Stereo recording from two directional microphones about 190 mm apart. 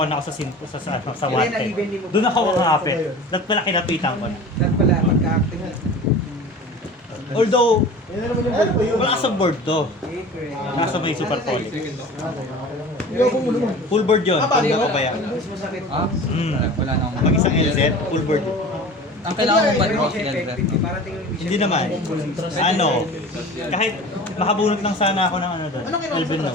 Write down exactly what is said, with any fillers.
ako sa, sa, sa, sa wanted. Doon ako makakapit. Nagpala kinapitan ko na. Nagpala magka-acting na. Although, wala sa board to. Nasa may super poly. Full board yun. Hindi ko ba yan? Wala na akong mag-isang L Z, full board. Ang kailangan mo ba ito si L Z? Hindi naman. Ano, kahit makabunot lang sana ako ng ano doon. Elvin Note.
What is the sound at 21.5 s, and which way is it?
Speech, 35° left (ahead or behind).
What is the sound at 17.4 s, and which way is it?
Speech, 35° left (ahead or behind).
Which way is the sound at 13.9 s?
30° left (ahead or behind).